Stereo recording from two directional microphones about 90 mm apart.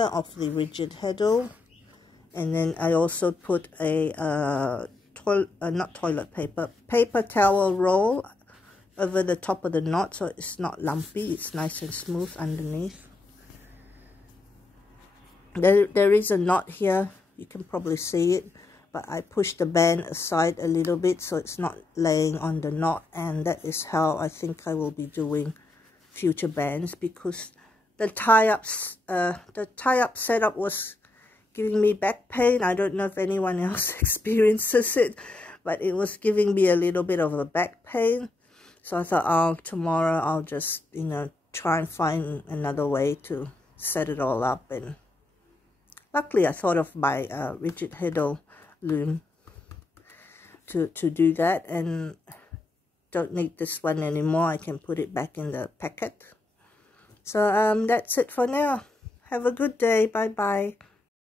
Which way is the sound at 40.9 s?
20° left (ahead or behind).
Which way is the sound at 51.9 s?
10° left (ahead or behind).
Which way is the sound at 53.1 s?
20° left (ahead or behind).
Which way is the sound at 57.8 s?
20° left (ahead or behind).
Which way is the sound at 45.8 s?
25° left (ahead or behind).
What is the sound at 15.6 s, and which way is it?
Speech, 25° left (ahead or behind).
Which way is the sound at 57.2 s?
30° left (ahead or behind).